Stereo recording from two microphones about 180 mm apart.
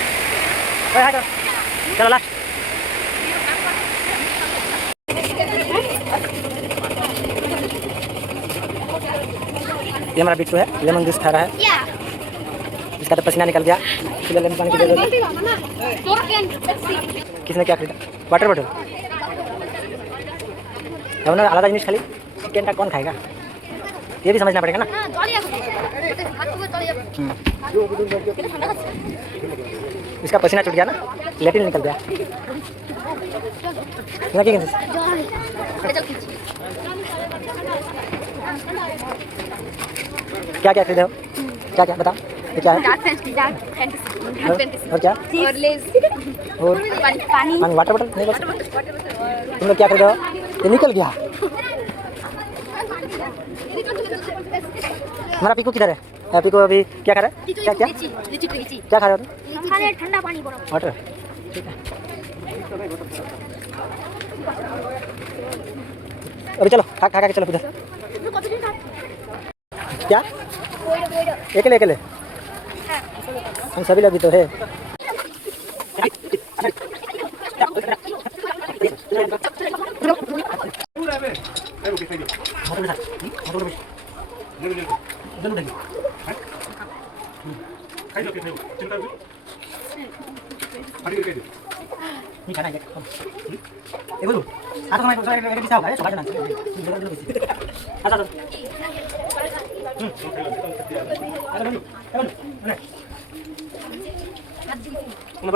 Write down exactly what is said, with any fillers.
चलो लास्ट ये हमारा बिट्टू है, लेमन जूस खा रहा है। इसका तो पसीना निकल गया, इसलिए लेमन पानी की जरूरत है। किसने क्या खरीदा? वाटर बॉटल ना, आलादा जिनिस खाली चिकेन कौन खाएगा? ये भी समझना पड़ेगा ना। इसका पसीना छूट गया ना, लेटिन निकल गया। क्या क्या खरीदे हो? क्या क्या बताओ, ये क्या है? और क्या? और लेज और पानी पानी वाटर बॉटल नहीं बस। तुम लोग क्या खरीदे हो? ये निकल गया। हमारा पीकू किधर है? पीकू अभी क्या खा रहा है? क्या क्या क्या खा रहे हो तुम? ठंडा पानी वाटर। ठीक है अभी चलो खा खा के चलो उधर। क्या अकेले अकेले? हम सभी लोग भी तो है। नहीं खाना है ये बोलो आता मैं दूसरा एक दिशा होगा सब जाना अच्छा तो हम्म अरे बोलो अरे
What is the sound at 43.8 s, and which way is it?
A woman's voice, 30° left (ahead or behind).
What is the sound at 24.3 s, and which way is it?
Speech, 15° left (ahead or behind).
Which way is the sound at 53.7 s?
40° left (ahead or behind).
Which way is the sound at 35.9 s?
55° left (ahead or behind).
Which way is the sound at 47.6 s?
25° left (ahead or behind).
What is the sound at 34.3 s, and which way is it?
Speech, 30° left (ahead or behind).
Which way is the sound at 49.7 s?
30° left (ahead or behind).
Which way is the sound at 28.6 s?
25° left (ahead or behind).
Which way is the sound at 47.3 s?
10° left (ahead or behind).